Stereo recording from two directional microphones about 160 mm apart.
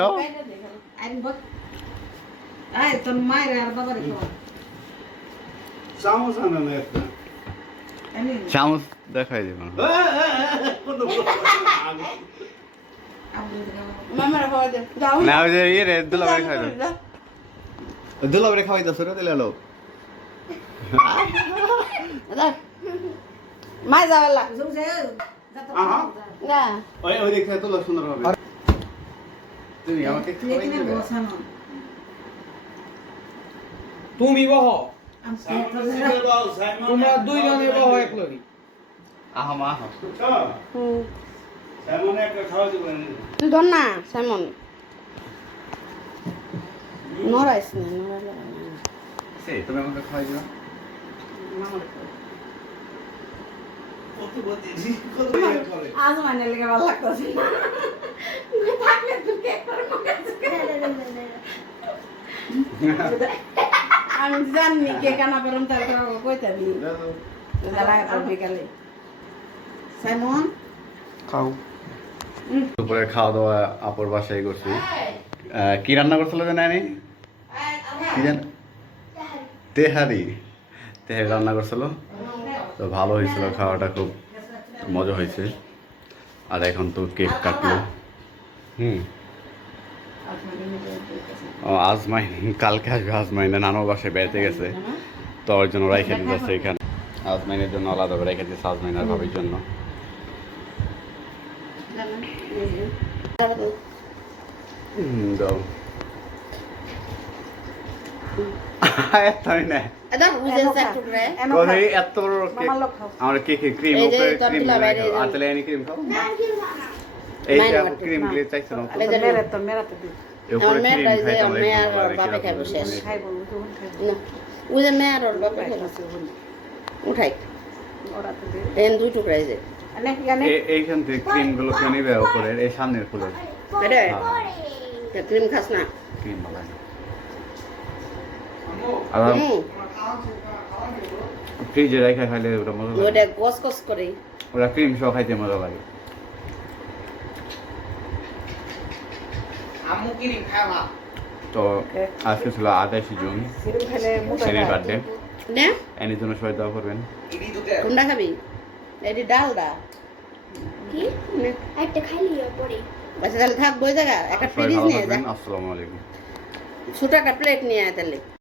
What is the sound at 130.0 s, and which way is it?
A woman's voice, 5° right (ahead or behind).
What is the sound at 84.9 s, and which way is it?
A man's voice, 10° right (ahead or behind).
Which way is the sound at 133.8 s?
70° right (ahead or behind).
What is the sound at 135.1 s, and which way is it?
Speech, 70° right (ahead or behind).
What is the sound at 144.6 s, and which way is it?
A woman's voice, 10° right (ahead or behind).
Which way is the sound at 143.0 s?
35° right (ahead or behind).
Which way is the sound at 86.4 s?
20° right (ahead or behind).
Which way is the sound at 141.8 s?
10° right (ahead or behind).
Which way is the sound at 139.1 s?
5° right (ahead or behind).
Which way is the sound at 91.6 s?
15° right (ahead or behind).